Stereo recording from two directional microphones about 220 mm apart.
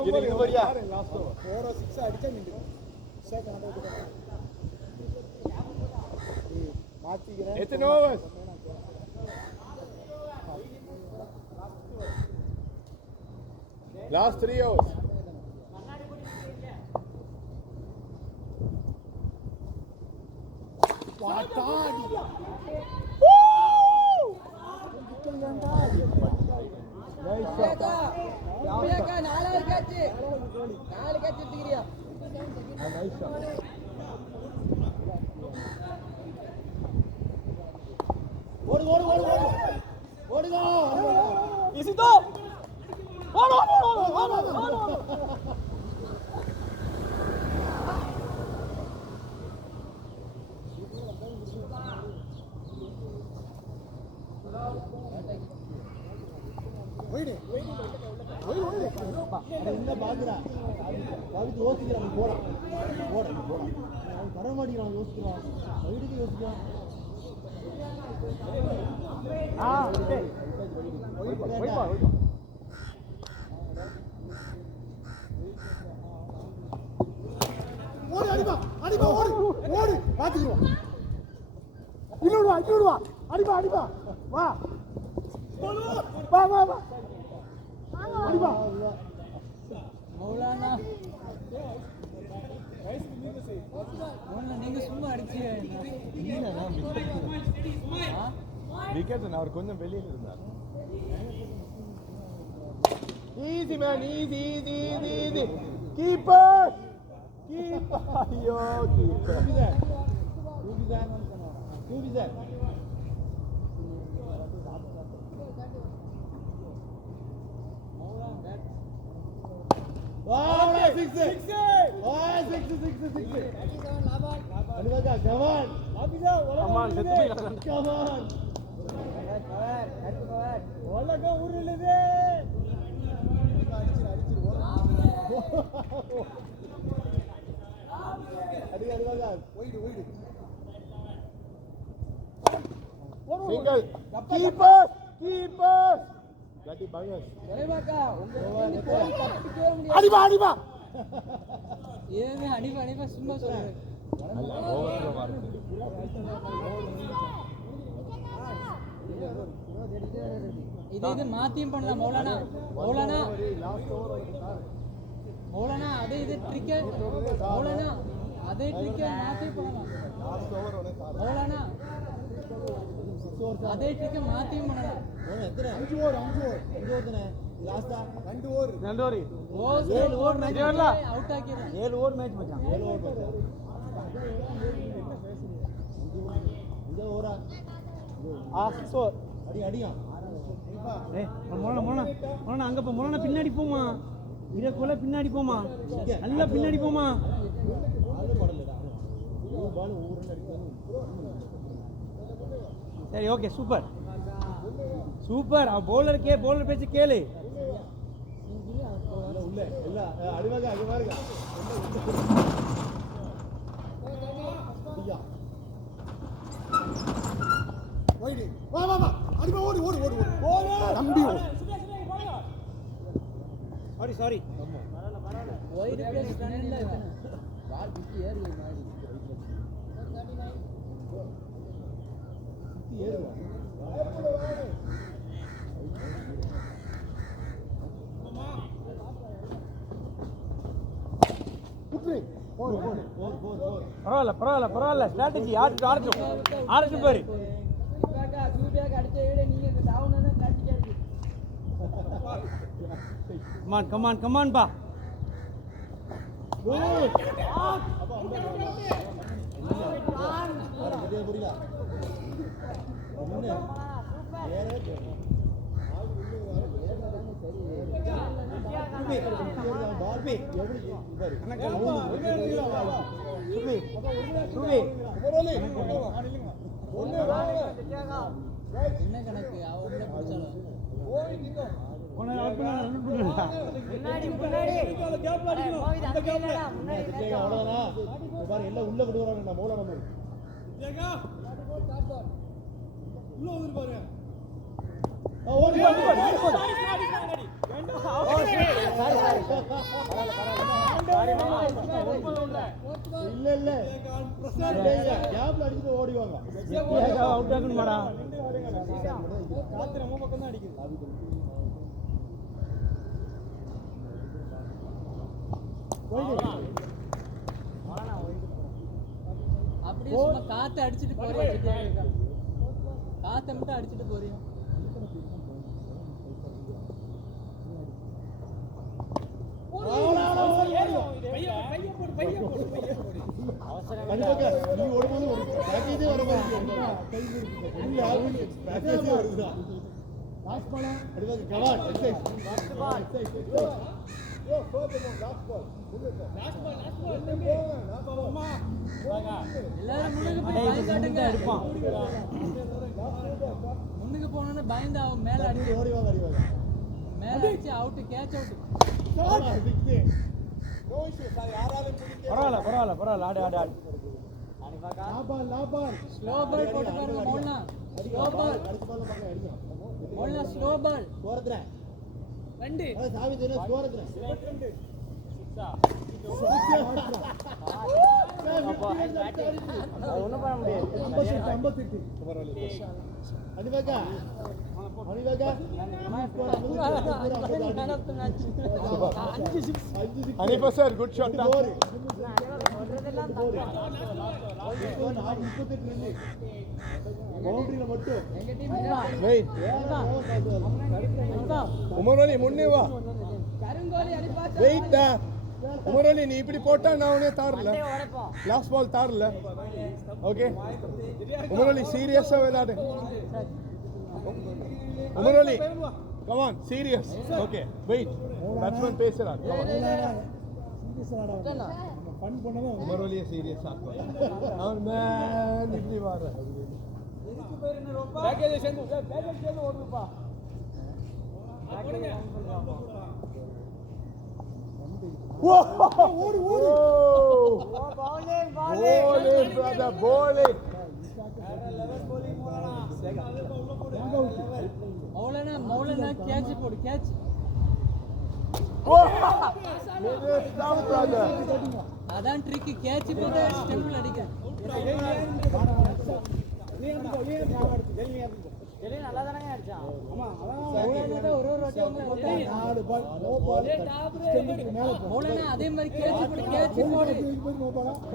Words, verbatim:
எத்தனை over? Last three overs. அவர் கொஞ்சம் வெளியில இருந்தார். Easy man, easy easy easy easy. Keeper keeper ஐயோ keeper keeper keeper keeper wow six six wow six six six அடிவாங்க come on Abhija come on செத்து போய் come on cover கட்டு cover ஒலக உருளுதே அடிச்சு அடிச்சு அடி அடிவாங்க wide wide single keeper keeper lathi fungus ஜெயபாக்கா உங்க போய் தப்பிக்கவே முடியாது அடிபா அடிபா ஏமே அடிபா அடிபா சும்மா சொல்றேன் நல்ல ஓவர்ல மாறு இது இது மாத்தியும் பண்ணலாம் மௌலானா மௌலானா மௌலானா அதே இது ட்ரிக் மௌலானா அதே ட்ரிக் மாத்தி பண்ணலாம் லாஸ்ட் ஓவர் ஒரே சார் மௌலானா அதே ட்ரிக் மாத்தியும் பண்ணலாம் எத்தனை அஞ்சு ஓவர் அஞ்சு ஓவர் அஞ்சு ஓவர் தானே லாஸ்டா ரெண்டு ஓவர் ரெண்டு ஓவர் ஓ ஏழு ஓவர் மேட்ச் அவுட் ஆக்கிறான் ஏழு ஓவர் மேட்ச் மச்சான் ஏழு ஓவர் மச்சான் இந்த ஓவரா ஆ சிக்ஸ் ஓவர் அடி அடியா ஏய் மோளன மோளன மோளன அங்க போ மோளன பின்னாடி போமா இரக்குள்ள பின்னாடி போமா நல்ல பின்னாடி போமா ஆளு படலடா ஓ பால் ஓவர் அடிக்கணும் சரி ஓகே சூப்பர் சூப்பர் ஆ பவுலர் கே பவுலர் பேச்சு கேளு உள்ள இல்ல அடிவாங்க அங்க பாருங்க ஓடி வா வா வா அடிமா ஓடி ஓடி ஓடி ஓடி தம்பி சாரி சாரி பரவால பரவால ஓடி பிளேஸ் பண்ணல பால் பிச்சி ஏறி மாடி பிச்சி ஏறுவா பரவாயில்ல பரவாயில்ல பரவாயில்ல ஸ்ட்ராட்டஜி ஆடிட்டு ஆடிட்டோம் ஆடிட்டு பாரு கமான் கமான் கமான் பா என்ன கணக்கு அவங்களே பிடிச்சாலும் முன்னாடி முன்னாடி எல்லாம் உள்ள விடுவாங்க நான் மூல நம்ம உள்ள வந்து பாரு ஓடி ஓடி இல்ல இல்ல கேப்ல அடிச்சு ஓடிவாங்க அவுட் ஆகணுமாடா ராத்திரி நம்ம பக்கம் தான் அடிக்குது அப்படியே சும்மா காத்து அடிச்சிட்டு போறியா காத்து மட்டும் அடிச்சிட்டு போறியா Yo, further more last ball. Last ball, last ball. Last ball, ma. எல்லாரும் முன்னுக்கு போய் பாய் காட்டுங்க அடிப்பான். முன்னுக்கு போனானே பயந்து அவ மேல அடிச்சு ஓடி வாங்க அடிவாங்க. மேல அடிச்சு out catch out. Shot wicket. No issue sir யாராலும் பிடிக்க. பரவாயில்லை பரவாயில்லை பரவாயில்லை ஆடு ஆடு ஆடு. ஆடி பாக்கா. லா பால் லா பால். ஸ்லோ பால் போட்டு பாருங்க மோல்னா. ஸ்லோ பால். அடுத்த பால் பக்கம் அடிங்க. மோல்னா ஸ்லோ பால். போறதுறேன். ரெண்டு அத சாவி தேன ஸ்கோர்துறேன் ரெண்டு சிக்ஸா அப்பா ஒண்ணு பண்ண முடியாது ஐம்பத்தி எட்டு பரவாயில்லை அனிவாகா அனிவாகா அஞ்சு six Hanifa sir good shot தான் ஒன்றதெல்லாம் முப்பத்தி எட்டு ரன் பவுண்டரில மட்டும் எங்க டீம் வெயிட் உமரலி முன்னே வா கருங்கோலி அடிபாச்சா வெயிட் டா உமரலி நீ இப்படி போட்டா நான் உனே தாரல லாஸ்ட் பால் தாரல ஓகே உமரலி சீரியஸா விளையாடு உமரலி come on serious okay wait batsman பேசுறா கம் ஆன் சீரியஸா ஆடா ஃபன் பண்ணவே உமரலியே சீரியஸ் ஆக்கு அவர் மேன் இப்படி வார எதுக்கு பேர் என்ன ரொம்ப பேக்கேஜ் சேர்ந்து பேக்கேஜ் சேர்ந்து ஓடுப்பா ஓடு ஓடு bowling bowling brother bowling eleven bowling போறா உள்ள போடு மௌலானா மௌலானா கேட்ச் போடு கேட்ச் இது ஸ்டாம் brother அதான் ட்ரிக் கேட்ச் போட்டு ஸ்டெம்பிள் அடிக்க நீ அடிக்கோ நீ அடிக்கோ ஜெல்மி அடிக்கோ ஜெல்மி நல்லா தானே அடிச்சான் ஆமா அதான் ஒரு ஒரு வாட்டி வந்து நாலு பால் நோ பால் ஸ்டெம்பிள் மேல மௌலானா அதே மாதிரி கேட்ச் போடு கேட்ச் போடு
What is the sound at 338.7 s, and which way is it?
Speech, 40° right (ahead or behind).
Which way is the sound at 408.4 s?
45° right (ahead or behind).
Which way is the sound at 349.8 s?
45° right (ahead or behind).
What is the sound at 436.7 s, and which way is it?
Speech, 15° right (ahead or behind).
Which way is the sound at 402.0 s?
45° right (ahead or behind).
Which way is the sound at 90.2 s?
40° right (ahead or behind).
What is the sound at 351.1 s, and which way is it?
Speech, 45° right (ahead or behind).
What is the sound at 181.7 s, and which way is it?
Speech, 15° right (ahead or behind).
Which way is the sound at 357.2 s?
40° right (ahead or behind).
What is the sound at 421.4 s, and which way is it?
Speech, 20° right (ahead or behind).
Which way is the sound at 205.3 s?
40° right (ahead or behind).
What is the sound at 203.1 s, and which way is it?
A man's voice, 35° right (ahead or behind).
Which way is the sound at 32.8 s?
20° right (ahead or behind).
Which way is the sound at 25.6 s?
35° right (ahead or behind).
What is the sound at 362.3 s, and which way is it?
Speech, 30° right (ahead or behind).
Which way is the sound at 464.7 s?
45° right (ahead or behind).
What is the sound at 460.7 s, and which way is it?
Speech, 40° right (ahead or behind).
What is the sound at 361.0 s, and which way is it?
Speech, 15° left (ahead or behind).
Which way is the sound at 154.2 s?
20° right (ahead or behind).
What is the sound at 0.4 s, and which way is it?
A man's voice, centre (ahead or behind).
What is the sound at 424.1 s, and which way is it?
Speech, 40° right (ahead or behind).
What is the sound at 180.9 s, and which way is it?
A woman's voice, 45° right (ahead or behind).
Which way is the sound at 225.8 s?
45° right (ahead or behind).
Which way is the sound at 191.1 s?
40° right (ahead or behind).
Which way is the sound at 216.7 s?
5° left (ahead or behind).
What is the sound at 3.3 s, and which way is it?
Speech, 40° right (ahead or behind).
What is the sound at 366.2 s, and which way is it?
Speech, 45° right (ahead or behind).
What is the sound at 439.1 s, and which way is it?
Speech, 20° right (ahead or behind).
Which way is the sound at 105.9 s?
15° right (ahead or behind).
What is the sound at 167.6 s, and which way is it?
A woman's voice, 45° right (ahead or behind).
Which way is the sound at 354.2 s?
40° right (ahead or behind).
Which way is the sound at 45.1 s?
40° right (ahead or behind).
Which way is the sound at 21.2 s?
40° right (ahead or behind).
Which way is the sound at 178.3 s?
20° left (ahead or behind).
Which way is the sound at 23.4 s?
30° right (ahead or behind).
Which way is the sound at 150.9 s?
40° right (ahead or behind).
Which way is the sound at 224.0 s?
50° left (ahead or behind).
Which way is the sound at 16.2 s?
20° right (ahead or behind).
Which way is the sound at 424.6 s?
20° right (ahead or behind).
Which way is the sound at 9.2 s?
20° right (ahead or behind).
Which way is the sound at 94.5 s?
45° right (ahead or behind).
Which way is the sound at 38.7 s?
40° right (ahead or behind).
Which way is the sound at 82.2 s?
10° left (ahead or behind).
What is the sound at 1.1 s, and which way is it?
Speech, 35° right (ahead or behind).